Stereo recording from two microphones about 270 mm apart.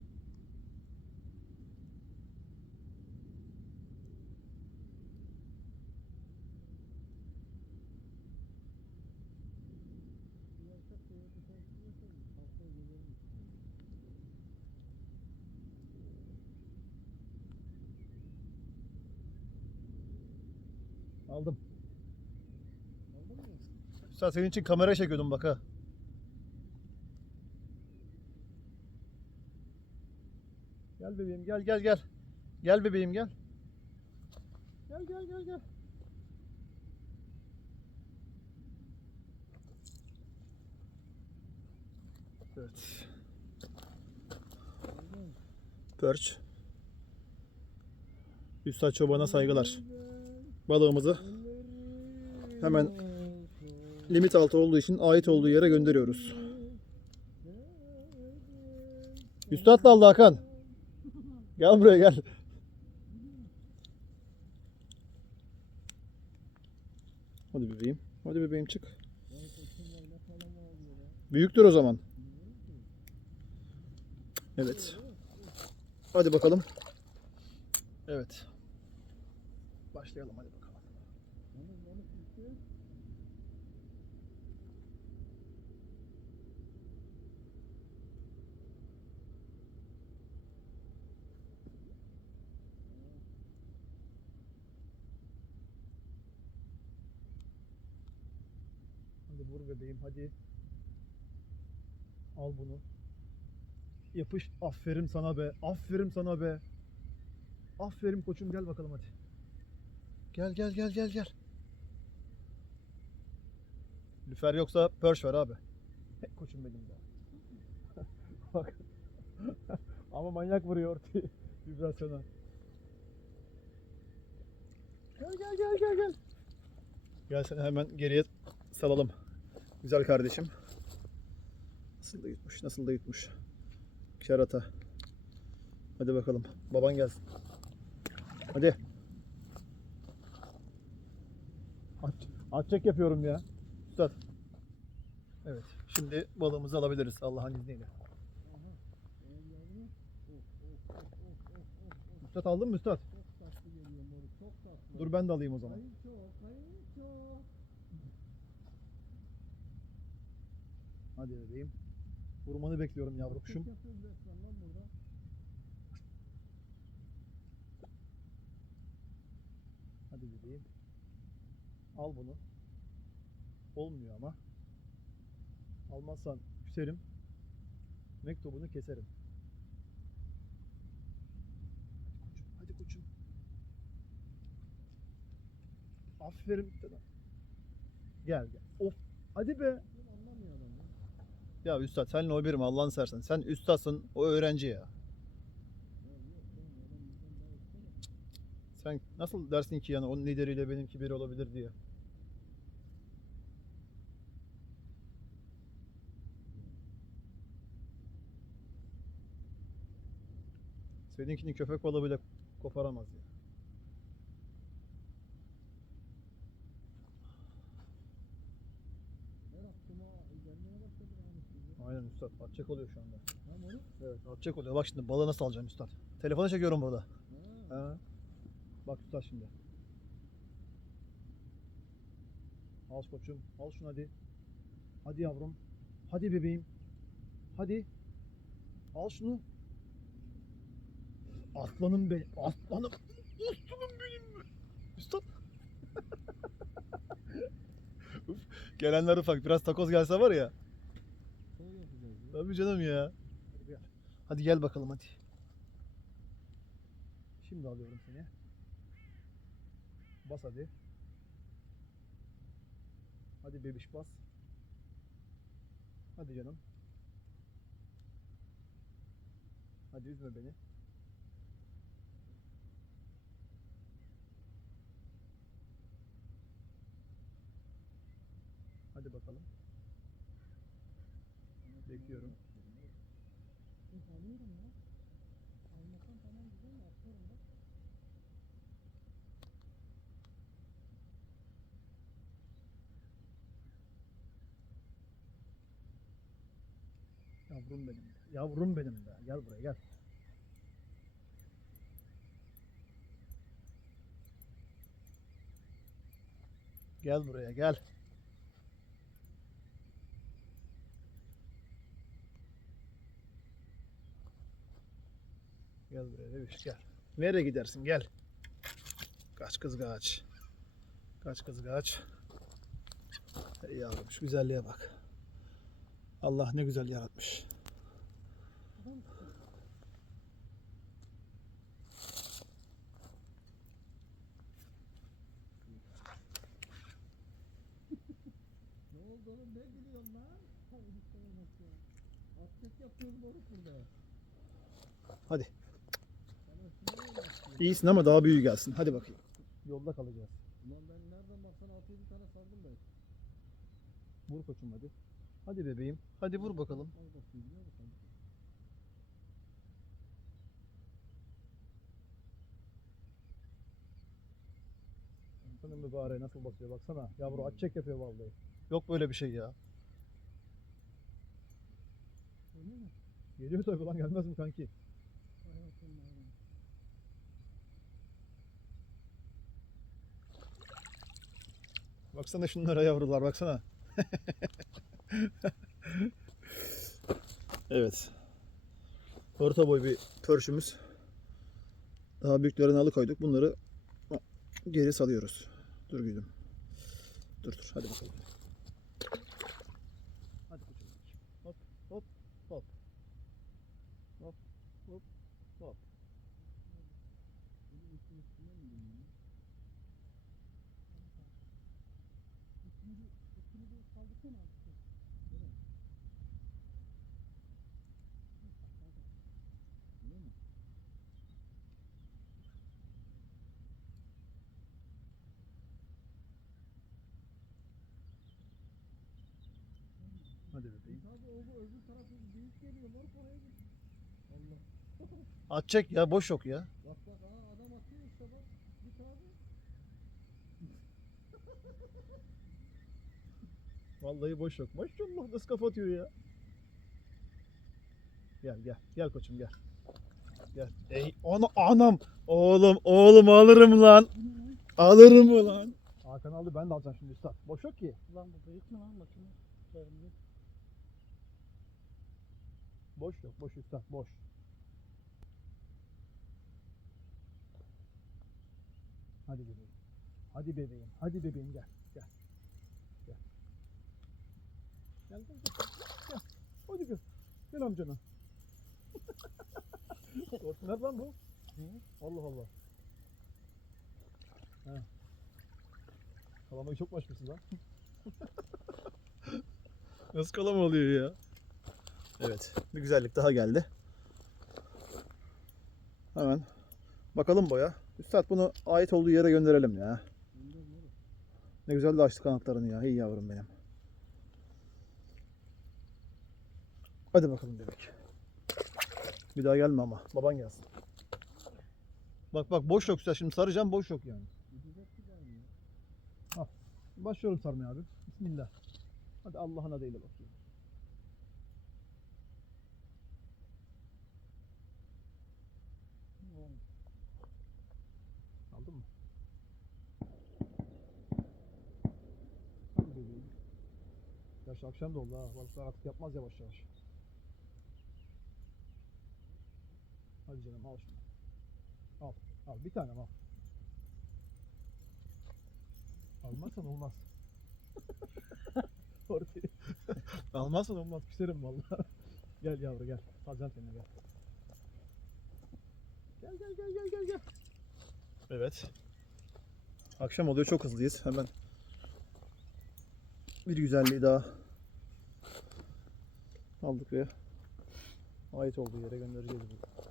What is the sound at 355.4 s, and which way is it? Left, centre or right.
Speech, centre.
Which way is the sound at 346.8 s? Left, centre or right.
Centre.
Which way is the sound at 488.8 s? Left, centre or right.
Centre.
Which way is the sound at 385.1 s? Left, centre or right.
Centre.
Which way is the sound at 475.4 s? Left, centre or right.
Centre.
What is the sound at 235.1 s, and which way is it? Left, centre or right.
A man's voice, centre.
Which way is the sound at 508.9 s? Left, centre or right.
Centre.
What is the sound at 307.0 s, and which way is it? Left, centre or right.
Speech, centre.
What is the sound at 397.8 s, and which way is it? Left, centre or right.
Boat, left.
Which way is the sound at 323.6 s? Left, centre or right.
Centre.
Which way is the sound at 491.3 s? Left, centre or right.
Centre.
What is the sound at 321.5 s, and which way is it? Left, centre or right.
Speech, centre.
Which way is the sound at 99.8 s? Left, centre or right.
Centre.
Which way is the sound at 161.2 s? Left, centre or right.
Centre.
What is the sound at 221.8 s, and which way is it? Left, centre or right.
A man's voice, centre.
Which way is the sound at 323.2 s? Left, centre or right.
Centre.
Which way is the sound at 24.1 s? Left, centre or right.
Centre.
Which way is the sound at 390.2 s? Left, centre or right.
Centre.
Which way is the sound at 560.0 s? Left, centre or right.
Centre.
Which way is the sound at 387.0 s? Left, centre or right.
Centre.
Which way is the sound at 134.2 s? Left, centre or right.
Centre.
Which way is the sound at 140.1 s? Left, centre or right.
Centre.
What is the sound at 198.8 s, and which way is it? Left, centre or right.
Speech, centre.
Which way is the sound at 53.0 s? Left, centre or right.
Right.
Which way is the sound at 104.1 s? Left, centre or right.
Centre.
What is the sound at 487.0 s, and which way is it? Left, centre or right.
Speech, centre.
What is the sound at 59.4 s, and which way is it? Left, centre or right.
Speech, centre.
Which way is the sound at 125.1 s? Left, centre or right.
Centre.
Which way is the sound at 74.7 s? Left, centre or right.
Centre.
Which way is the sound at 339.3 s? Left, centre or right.
Right.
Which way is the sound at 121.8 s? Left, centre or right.
Centre.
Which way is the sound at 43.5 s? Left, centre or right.
Centre.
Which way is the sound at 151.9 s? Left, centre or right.
Centre.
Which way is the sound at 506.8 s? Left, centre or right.
Centre.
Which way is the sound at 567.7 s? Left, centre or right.
Centre.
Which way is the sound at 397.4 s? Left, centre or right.
Centre.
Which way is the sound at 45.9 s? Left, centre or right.
Centre.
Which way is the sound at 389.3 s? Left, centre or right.
Centre.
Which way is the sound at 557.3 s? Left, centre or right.
Centre.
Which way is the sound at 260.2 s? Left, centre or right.
Centre.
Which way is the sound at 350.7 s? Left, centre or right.
Right.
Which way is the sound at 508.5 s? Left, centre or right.
Centre.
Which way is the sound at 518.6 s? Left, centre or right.
Centre.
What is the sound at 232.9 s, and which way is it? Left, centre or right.
A man's voice, centre.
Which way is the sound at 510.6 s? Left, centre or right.
Centre.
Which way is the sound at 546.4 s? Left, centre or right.
Centre.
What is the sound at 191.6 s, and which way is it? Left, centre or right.
Speech, centre.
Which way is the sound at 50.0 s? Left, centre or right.
Right.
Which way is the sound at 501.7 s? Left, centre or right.
Centre.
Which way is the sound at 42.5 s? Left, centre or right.
Centre.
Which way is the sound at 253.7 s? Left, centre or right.
Centre.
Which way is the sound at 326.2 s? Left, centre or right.
Right.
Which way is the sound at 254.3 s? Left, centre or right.
Centre.